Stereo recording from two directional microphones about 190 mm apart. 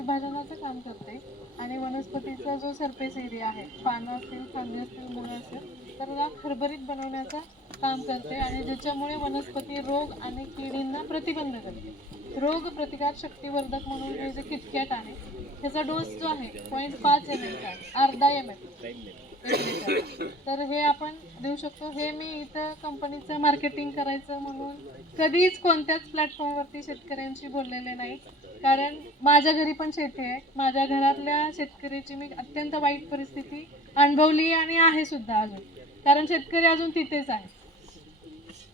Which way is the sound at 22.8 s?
35° left (ahead or behind).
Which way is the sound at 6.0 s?
35° left (ahead or behind).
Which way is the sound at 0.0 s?
35° left (ahead or behind).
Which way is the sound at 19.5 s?
60° right (ahead or behind).